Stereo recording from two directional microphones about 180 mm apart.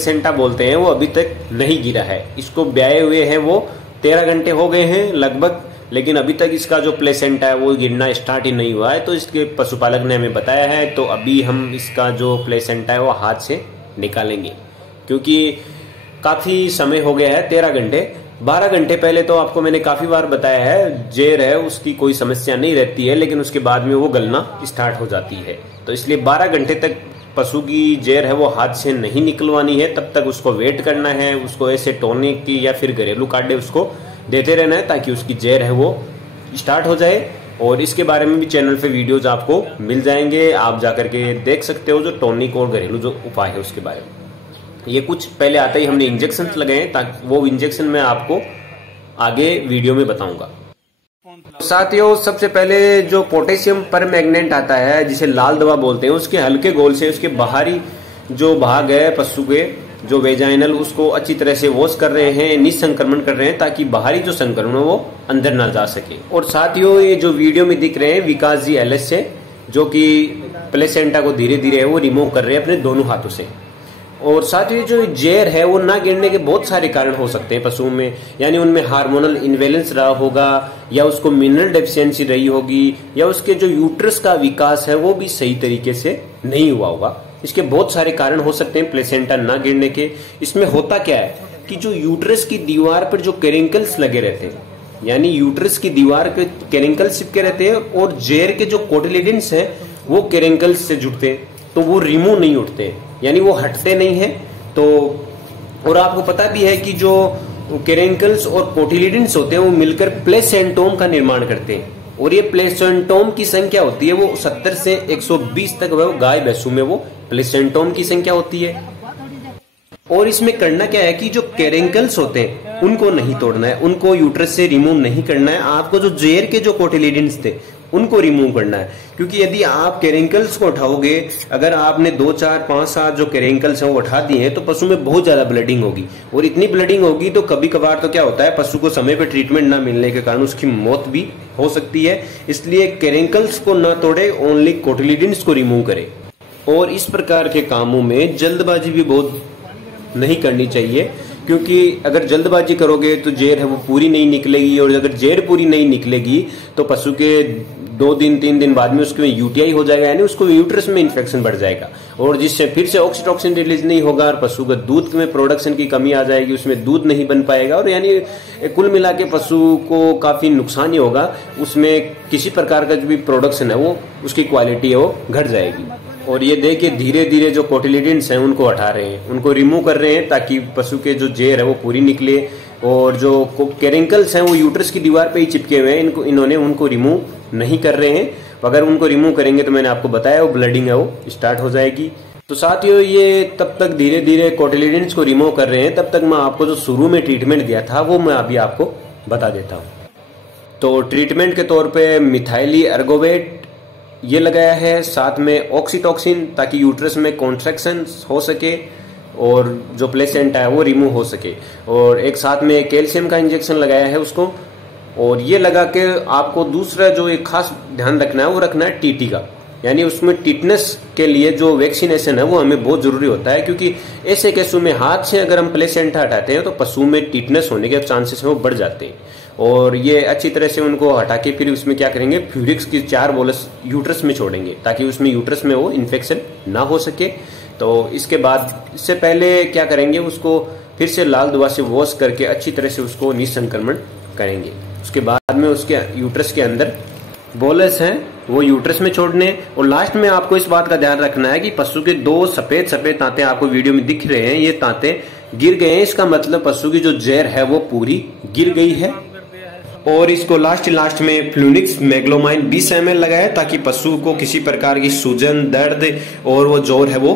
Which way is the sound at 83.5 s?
20° left (ahead or behind).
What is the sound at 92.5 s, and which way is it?
Speech, 45° left (ahead or behind).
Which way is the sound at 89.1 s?
30° left (ahead or behind).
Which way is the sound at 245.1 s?
30° left (ahead or behind).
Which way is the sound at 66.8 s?
25° left (ahead or behind).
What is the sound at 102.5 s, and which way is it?
Speech, 30° left (ahead or behind).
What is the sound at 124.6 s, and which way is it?
A man's voice, 55° left (ahead or behind).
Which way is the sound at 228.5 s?
30° left (ahead or behind).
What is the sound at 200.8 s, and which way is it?
A man's voice, 30° left (ahead or behind).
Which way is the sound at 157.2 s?
30° left (ahead or behind).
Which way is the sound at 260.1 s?
25° left (ahead or behind).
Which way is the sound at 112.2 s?
35° left (ahead or behind).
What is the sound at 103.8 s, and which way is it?
Speech, 40° left (ahead or behind).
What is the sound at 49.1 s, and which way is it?
Speech, 30° left (ahead or behind).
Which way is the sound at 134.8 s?
40° left (ahead or behind).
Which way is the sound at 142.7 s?
45° left (ahead or behind).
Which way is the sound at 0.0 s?
20° left (ahead or behind).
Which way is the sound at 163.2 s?
20° left (ahead or behind).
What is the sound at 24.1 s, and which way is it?
A man's voice, 30° left (ahead or behind).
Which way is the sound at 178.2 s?
25° left (ahead or behind).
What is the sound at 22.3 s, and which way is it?
A man's voice, 30° left (ahead or behind).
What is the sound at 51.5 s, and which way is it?
Speech, 20° left (ahead or behind).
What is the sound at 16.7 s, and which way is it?
A man's voice, 35° left (ahead or behind).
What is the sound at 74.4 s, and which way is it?
Speech, 25° left (ahead or behind).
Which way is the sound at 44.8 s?
25° left (ahead or behind).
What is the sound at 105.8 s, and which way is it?
Speech, 35° left (ahead or behind).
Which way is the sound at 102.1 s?
20° left (ahead or behind).